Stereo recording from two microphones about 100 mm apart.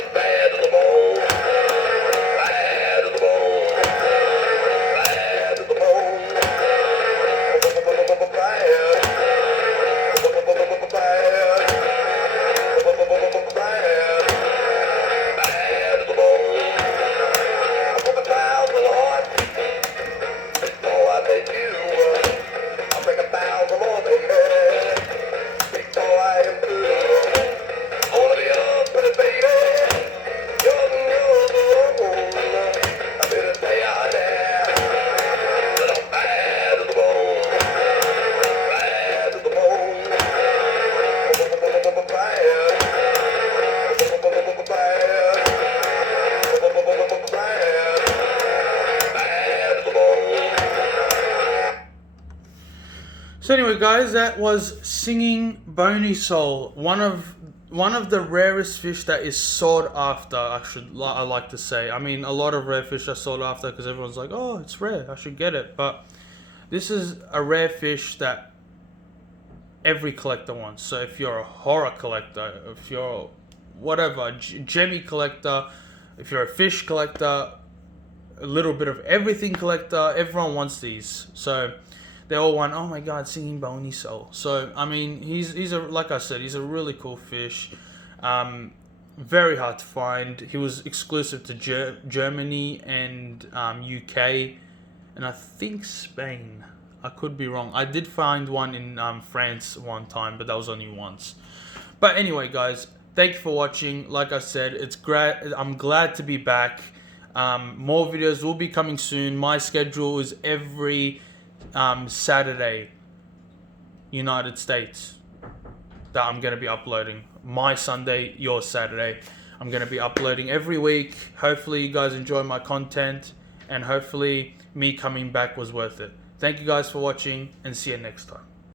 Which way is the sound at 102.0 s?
50° right (ahead or behind).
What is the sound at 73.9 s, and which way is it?
A man's voice, 55° right (ahead or behind).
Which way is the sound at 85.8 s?
50° right (ahead or behind).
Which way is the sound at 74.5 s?
45° right (ahead or behind).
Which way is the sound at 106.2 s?
45° right (ahead or behind).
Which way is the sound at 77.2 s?
50° right (ahead or behind).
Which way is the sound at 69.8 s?
45° right (ahead or behind).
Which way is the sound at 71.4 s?
60° right (ahead or behind).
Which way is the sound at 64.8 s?
55° right (ahead or behind).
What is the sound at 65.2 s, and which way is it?
A man's voice, 45° right (ahead or behind).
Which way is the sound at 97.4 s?
65° right (ahead or behind).